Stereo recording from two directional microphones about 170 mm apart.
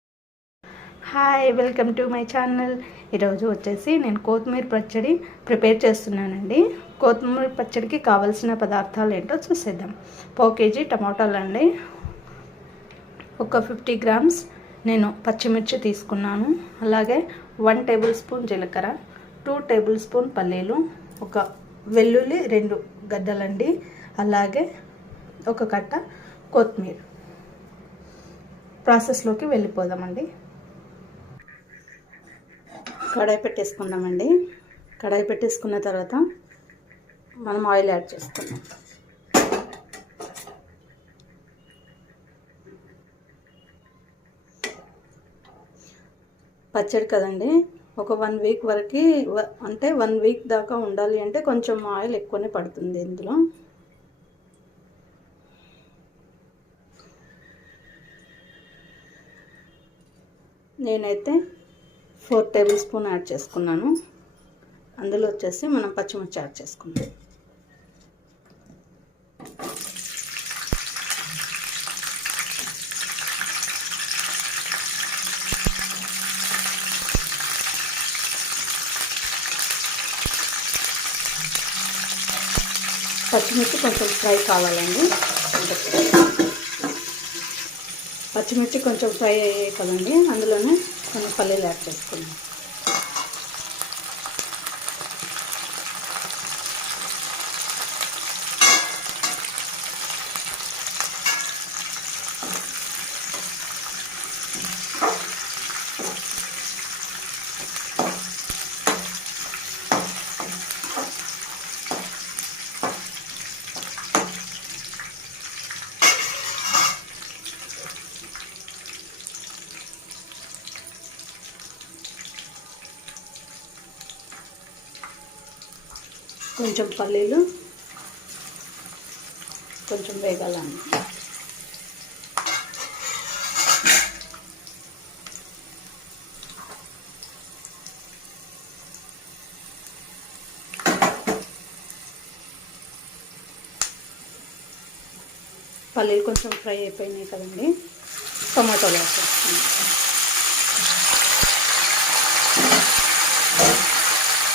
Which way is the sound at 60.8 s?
20° left (ahead or behind).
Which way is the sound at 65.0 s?
20° left (ahead or behind).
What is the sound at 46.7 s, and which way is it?
A woman's voice, 20° left (ahead or behind).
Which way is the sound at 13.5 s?
5° left (ahead or behind).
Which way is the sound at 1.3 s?
5° left (ahead or behind).